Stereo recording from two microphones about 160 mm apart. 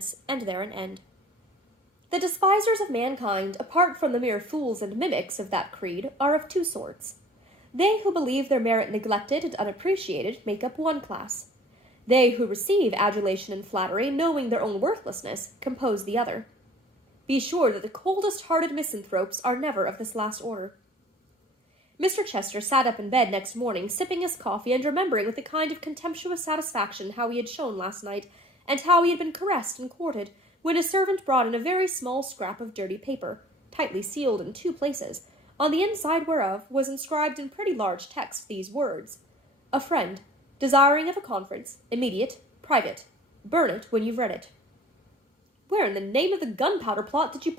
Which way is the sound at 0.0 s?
30° right (ahead or behind).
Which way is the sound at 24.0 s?
35° right (ahead or behind).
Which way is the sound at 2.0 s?
35° right (ahead or behind).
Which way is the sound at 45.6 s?
35° right (ahead or behind).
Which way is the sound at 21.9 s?
35° right (ahead or behind).